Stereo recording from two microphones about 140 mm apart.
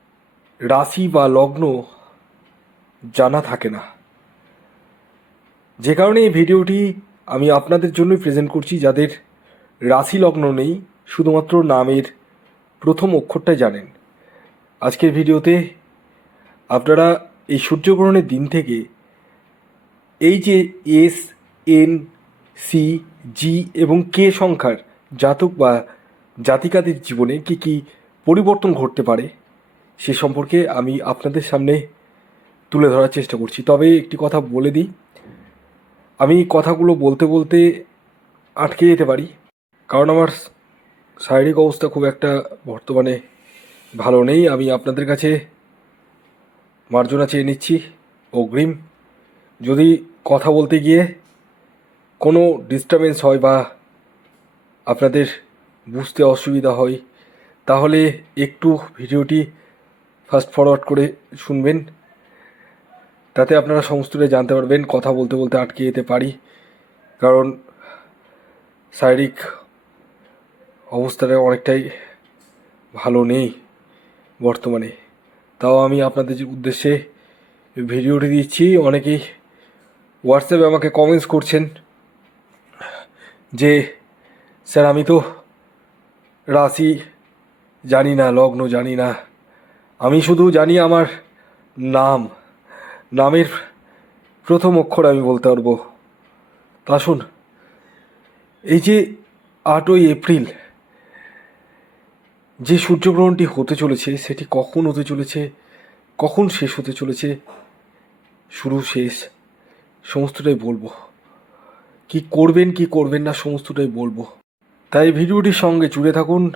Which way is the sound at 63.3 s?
10° right (ahead or behind).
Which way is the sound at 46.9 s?
10° right (ahead or behind).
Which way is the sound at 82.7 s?
5° right (ahead or behind).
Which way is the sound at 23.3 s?
15° right (ahead or behind).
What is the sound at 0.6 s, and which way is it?
A man's voice, 15° right (ahead or behind).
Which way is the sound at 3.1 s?
20° right (ahead or behind).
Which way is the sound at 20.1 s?
15° right (ahead or behind).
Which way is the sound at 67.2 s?
10° right (ahead or behind).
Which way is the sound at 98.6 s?
15° right (ahead or behind).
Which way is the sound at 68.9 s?
10° right (ahead or behind).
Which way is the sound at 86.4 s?
10° right (ahead or behind).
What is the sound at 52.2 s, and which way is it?
Speech, 5° right (ahead or behind).